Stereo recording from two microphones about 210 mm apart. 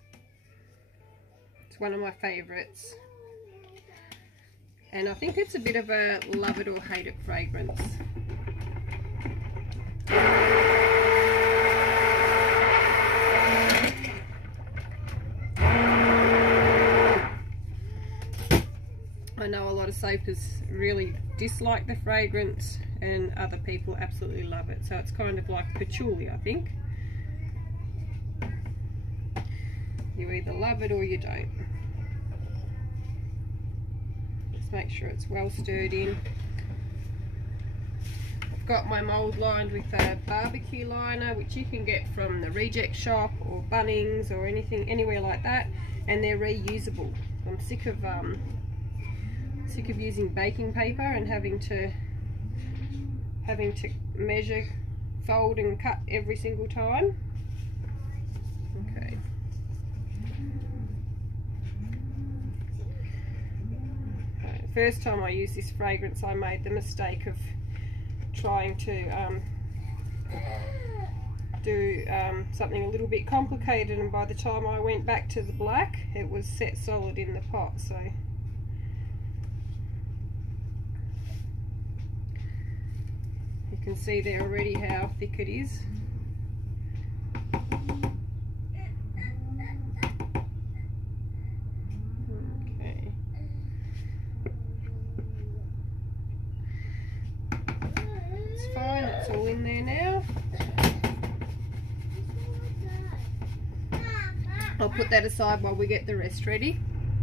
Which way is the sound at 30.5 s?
55° right (ahead or behind).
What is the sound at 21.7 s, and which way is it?
Speech, 90° right.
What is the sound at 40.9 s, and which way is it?
Speech, 75° right (ahead or behind).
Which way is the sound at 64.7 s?
70° right (ahead or behind).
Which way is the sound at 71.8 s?
75° right (ahead or behind).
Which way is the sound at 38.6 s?
90° right.